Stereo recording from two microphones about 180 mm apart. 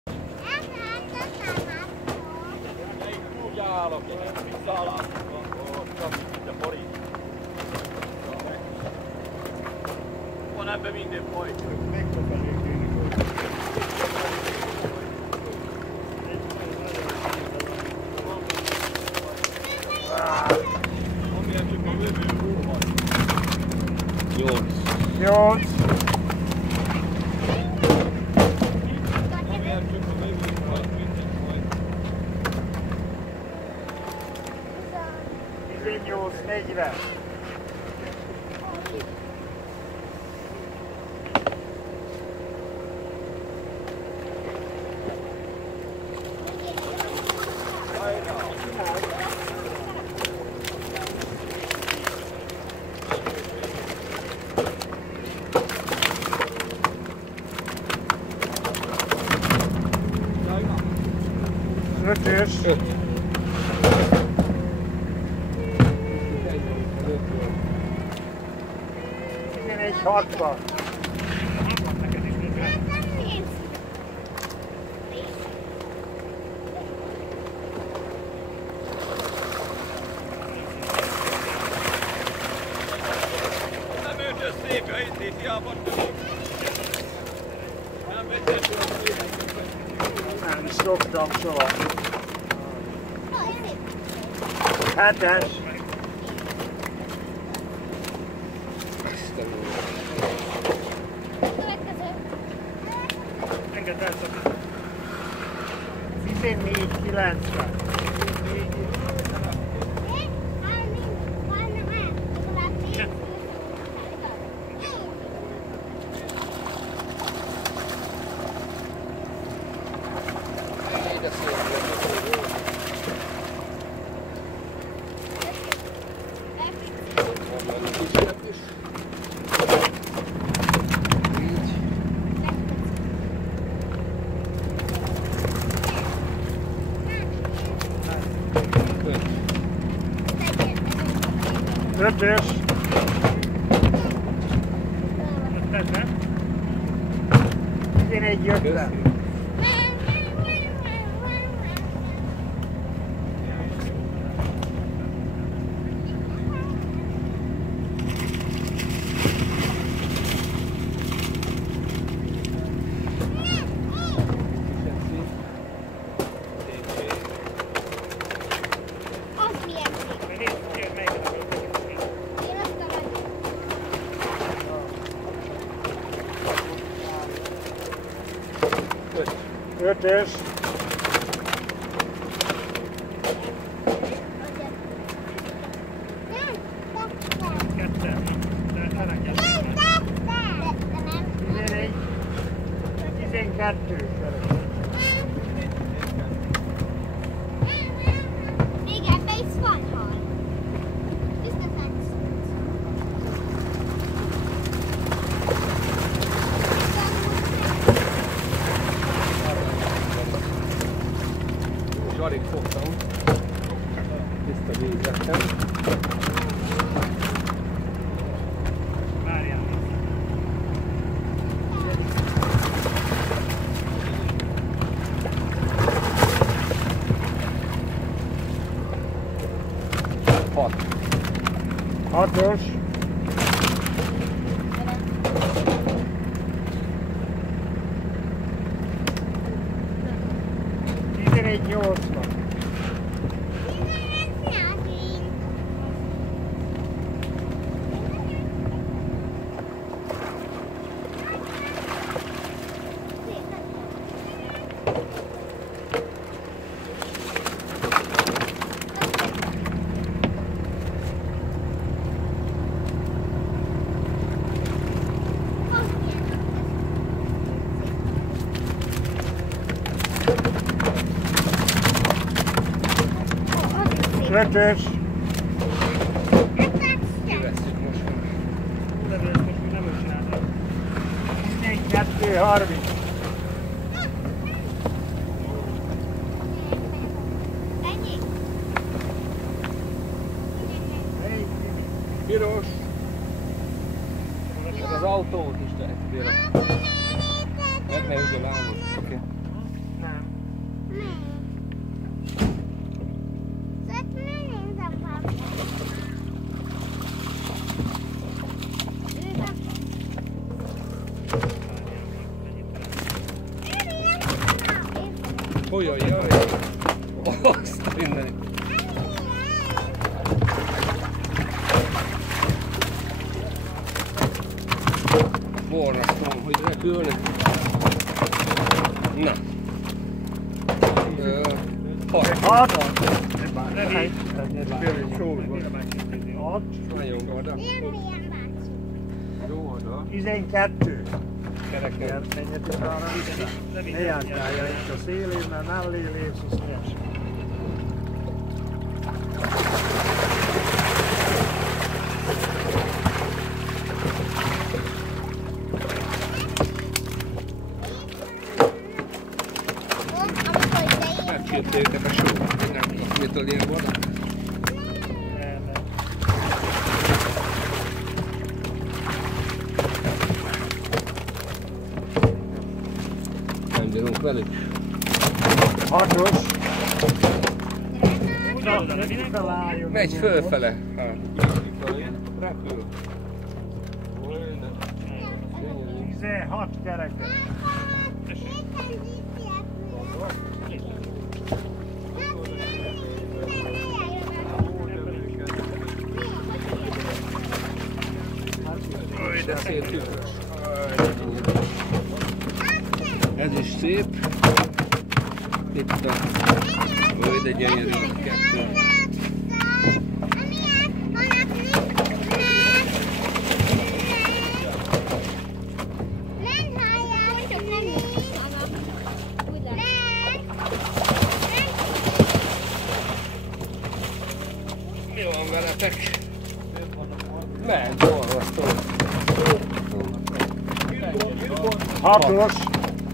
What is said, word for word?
Jäälokin, missä alas? Sitten Pori. On näppä minne poi. Jons. Jons. Linjus neljä. Nyt is. Hartwa. Mä myyn jos siipi, ei siis ihan voittu. Mä meten tuolla siihen. Mä en stokta om så. Hätäs. Enkä tässä on sisäniikki länskä. Nyt is. Miten ei jotta? Nyt is. Miten kättyy? Kör i kåtan. Listar vi jacken. Hat. Hatos. tizenegy nyolcvan. Ötös. tizenkettő harminc. Piros. Ez az autót is teheted. Meg ne ügyel állni. Oké. Nem. Ojajjaj! Azt minden! Borzasztóan, hogy repülnek. Na! Hat! Ne bánj! Hat! Nagyon gada! Jó oda! tizenkettő! Kerekel. Menjetek arra vissza. Ne járkálja itt a szélén, mert mellé lépsz, és nyers. Megképtétek a sót, nem mitől ilyen volna? Bírunk velük. Hatos. Megy fölfele. Repül. tizenhat kereket. De szép tükrös. Ez is szép. Itt a völgy, de gyönyörű kettő. Mi van veletek? Megy, borzasztó. Hatos.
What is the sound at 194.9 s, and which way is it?
Vehicle, 25° left (ahead or behind).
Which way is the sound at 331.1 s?
55° right (ahead or behind).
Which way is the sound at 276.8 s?
45° left (ahead or behind).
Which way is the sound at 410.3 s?
60° left (ahead or behind).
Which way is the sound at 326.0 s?
5° right (ahead or behind).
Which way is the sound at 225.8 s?
15° left (ahead or behind).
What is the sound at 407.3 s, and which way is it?
Speech, 60° right (ahead or behind).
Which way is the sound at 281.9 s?
Centre (ahead or behind).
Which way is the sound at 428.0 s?
15° right (ahead or behind).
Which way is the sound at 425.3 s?
35° right (ahead or behind).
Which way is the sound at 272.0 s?
5° right (ahead or behind).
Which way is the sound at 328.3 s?
5° right (ahead or behind).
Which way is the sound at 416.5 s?
50° left (ahead or behind).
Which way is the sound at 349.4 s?
20° right (ahead or behind).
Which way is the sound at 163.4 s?
10° left (ahead or behind).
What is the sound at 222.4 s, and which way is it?
Clip-clop, 15° left (ahead or behind).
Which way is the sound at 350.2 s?
10° right (ahead or behind).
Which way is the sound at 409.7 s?
55° left (ahead or behind).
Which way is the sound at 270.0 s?
5° right (ahead or behind).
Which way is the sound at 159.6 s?
40° right (ahead or behind).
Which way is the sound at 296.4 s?
30° left (ahead or behind).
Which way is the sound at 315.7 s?
45° right (ahead or behind).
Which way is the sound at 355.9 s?
Centre (ahead or behind).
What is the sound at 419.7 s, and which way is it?
Children playing, 45° left (ahead or behind).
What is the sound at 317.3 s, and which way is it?
Music, 55° right (ahead or behind).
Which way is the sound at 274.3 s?
15° left (ahead or behind).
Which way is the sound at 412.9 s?
40° right (ahead or behind).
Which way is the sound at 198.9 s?
30° left (ahead or behind).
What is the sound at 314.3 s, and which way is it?
Music, 10° right (ahead or behind).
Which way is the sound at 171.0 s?
15° left (ahead or behind).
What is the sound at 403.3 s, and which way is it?
Music, 45° right (ahead or behind).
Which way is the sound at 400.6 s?
10° right (ahead or behind).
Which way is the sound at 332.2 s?
Centre (ahead or behind).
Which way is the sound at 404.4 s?
5° right (ahead or behind).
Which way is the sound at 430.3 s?
Centre (ahead or behind).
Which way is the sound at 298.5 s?
20° left (ahead or behind).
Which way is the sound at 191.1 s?
10° right (ahead or behind).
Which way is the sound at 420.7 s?
30° right (ahead or behind).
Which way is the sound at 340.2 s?
15° left (ahead or behind).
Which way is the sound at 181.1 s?
Centre (ahead or behind).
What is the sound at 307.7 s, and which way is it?
Vehicle, 30° right (ahead or behind).